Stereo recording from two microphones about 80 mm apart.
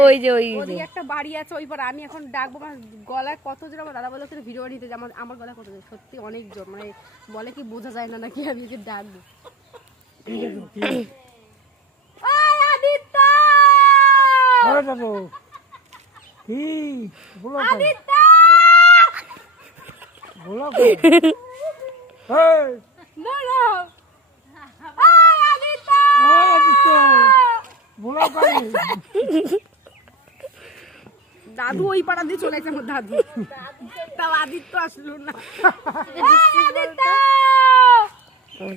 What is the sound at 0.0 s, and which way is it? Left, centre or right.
Speech, centre.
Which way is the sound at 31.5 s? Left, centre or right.
Left.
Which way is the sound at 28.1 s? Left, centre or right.
Left.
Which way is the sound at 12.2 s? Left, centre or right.
Left.